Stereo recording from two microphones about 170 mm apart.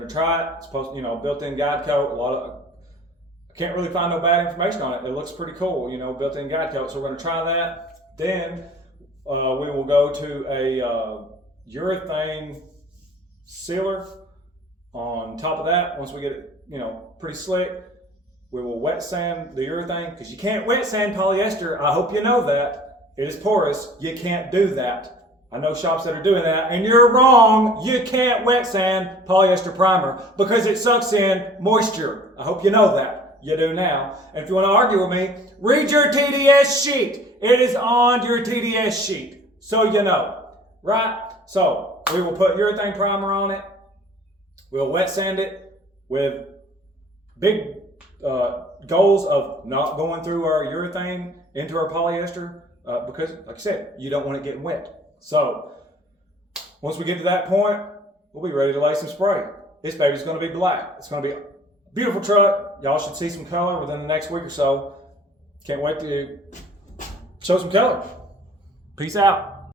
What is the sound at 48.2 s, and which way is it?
Speech, 20° right (ahead or behind).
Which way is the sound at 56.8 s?
25° right (ahead or behind).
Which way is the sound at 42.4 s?
20° right (ahead or behind).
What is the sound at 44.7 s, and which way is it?
Speech, 25° right (ahead or behind).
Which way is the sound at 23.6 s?
20° right (ahead or behind).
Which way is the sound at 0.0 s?
25° right (ahead or behind).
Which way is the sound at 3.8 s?
25° right (ahead or behind).